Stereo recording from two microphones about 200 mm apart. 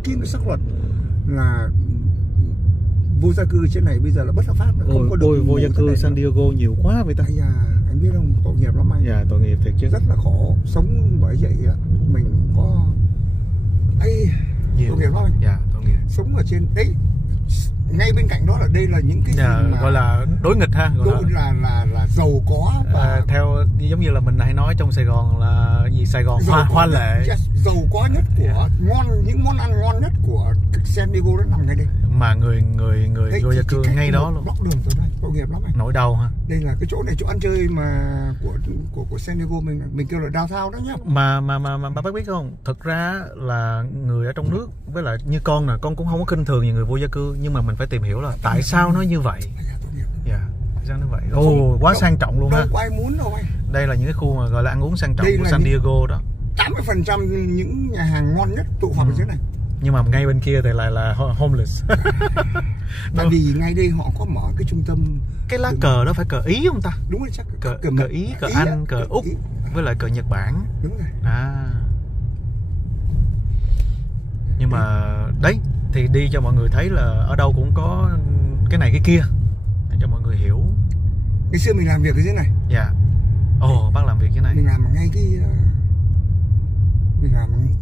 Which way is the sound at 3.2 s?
15° right (ahead or behind).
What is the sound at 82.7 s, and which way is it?
Speech, centre (ahead or behind).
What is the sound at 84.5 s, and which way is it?
Speech, 55° right (ahead or behind).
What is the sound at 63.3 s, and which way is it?
Speech, 60° right (ahead or behind).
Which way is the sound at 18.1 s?
60° right (ahead or behind).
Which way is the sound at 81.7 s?
55° right (ahead or behind).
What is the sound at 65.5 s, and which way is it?
Speech, centre (ahead or behind).